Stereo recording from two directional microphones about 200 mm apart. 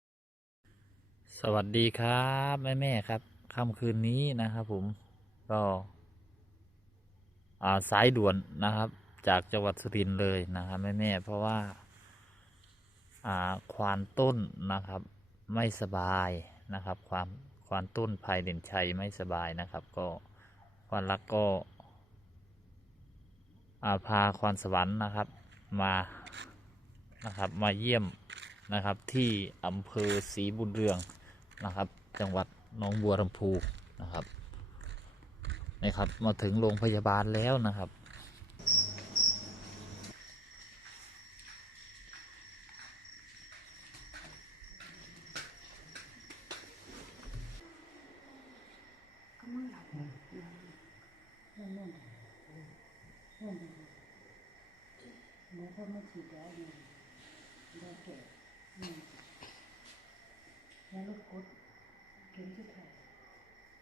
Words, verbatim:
สวัสดีครับแม่แม่ครับค่ำคืนนี้นะครับผมก็สายด่วนนะครับจากจังหวัดสุรินทร์เลยนะครับแม่แม่เพราะว่าควานต้นนะครับไม่สบายนะครับความควานต้นภัยเด่นชัยไม่สบายนะครับก็ควานรักก็พาควานสวรรค์นะครับมานะครับมาเยี่ยมนะครับที่อำเภอศรีบุญเรืองนะครับจังหวัดหนองบัวลำพูนะครับนี่ครับมาถึงโรงพยาบาลแล้วนะครับแล้วลูกกดเข็มสุดท้าย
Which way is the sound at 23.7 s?
10° left (ahead or behind).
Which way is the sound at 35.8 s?
20° left (ahead or behind).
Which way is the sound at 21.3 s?
15° left (ahead or behind).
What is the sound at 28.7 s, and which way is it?
Speech, 10° left (ahead or behind).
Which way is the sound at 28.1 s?
65° right (ahead or behind).